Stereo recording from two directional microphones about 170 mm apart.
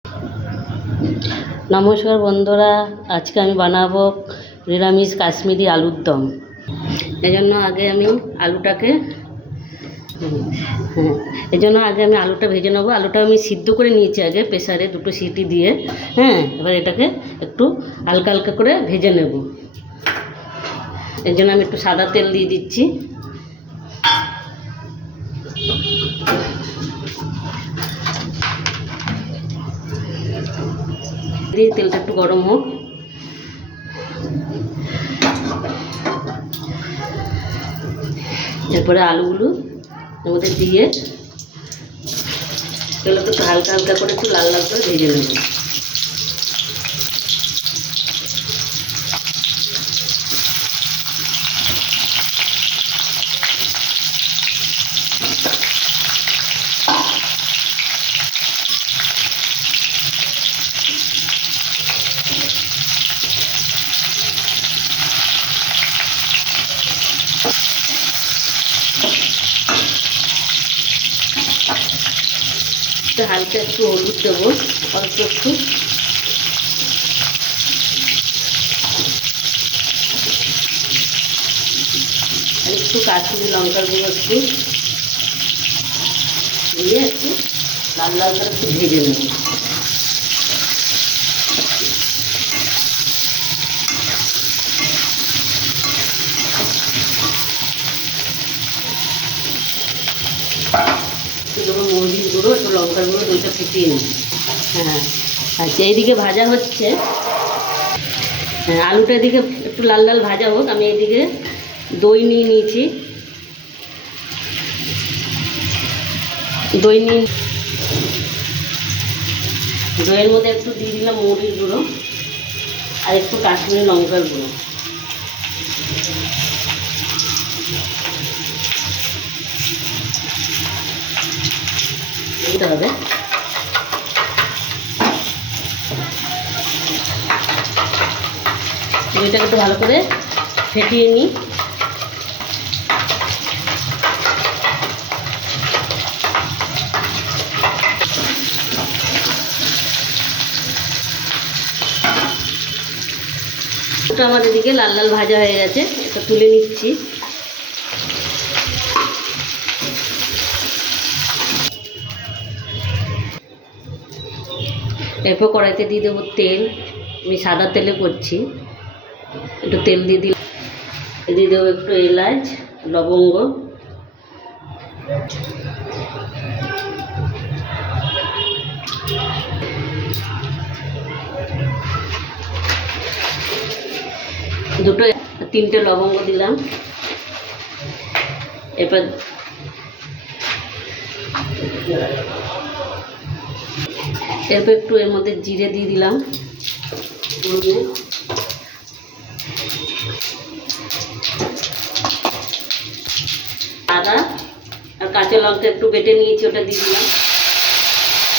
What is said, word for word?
নমস্কার বন্ধুরা, আজকে আমি বানাবো নিরামিষ কাশ্মীরি আলুর দম। এজন্য আগে আমি আলুটাকে হ্যাঁ এজন্য আগে আমি আলুটা ভেজে নেবো। আলুটা আমি সিদ্ধ করে নিয়েছি আগে প্রেসারে দুটো সিটি দিয়ে। হ্যাঁ এবার এটাকে একটু হালকা হালকা করে ভেজে নেব। এর জন্য আমি একটু সাদা তেল দিয়ে দিচ্ছি। দিয়ে তেলটা একটু গরম হোক। এরপরে আলুগুলো এর মধ্যে দিয়ে তেলটা একটু হালকা হালকা করে একটু লাল লাল করে ভেজে নেব। হালকা একটু হলুদ দেবো, অল্প একটু একটু কাশ্মীরি লঙ্কার গুঁড়ো একটু দিয়ে একটু লাল লাল করে একটু ভেজে নেব। মরিচ গুঁড়ো একটু লঙ্কার গুঁড়ো দুইটা ফুটিয়ে নিই। হ্যাঁ আচ্ছা, এইদিকে ভাজা হচ্ছে। হ্যাঁ আলুটা এদিকে একটু লাল লাল ভাজা হোক। আমি এইদিকে দই নিয়ে নিয়েছি। দই নিয়ে দইয়ের মধ্যে একটু দিয়ে দিলাম মরিচ গুঁড়ো আর একটু কাশ্মীরি লঙ্কার গুঁড়ো। দিতে হবে দইটাকে একটু ভালো করে ফেটিয়ে নিই। ওটা আমার এদিকে লাল লাল ভাজা হয়ে গেছে, এটা তুলে নিচ্ছি। এরপর কড়াইতে দিয়ে দেবো তেল। আমি সাদা তেলে করছি। একটু তেল দিয়ে দিলাম, দিয়ে দেবো একটু এলাচ, লবঙ্গ, দুটো তিনটে লবঙ্গ দিলাম। এরপর এরপর একটু এর মধ্যে জিরে দিয়ে দিলাম। আদা আর কাঁচা লঙ্কা একটু বেটে নিয়েছি, ওটা দিয়ে দিলাম।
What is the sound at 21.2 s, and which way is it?
A woman's voice, 60° left (ahead or behind).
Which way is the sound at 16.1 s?
40° left (ahead or behind).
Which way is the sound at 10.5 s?
40° left (ahead or behind).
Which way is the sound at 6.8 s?
45° left (ahead or behind).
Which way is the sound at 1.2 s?
30° left (ahead or behind).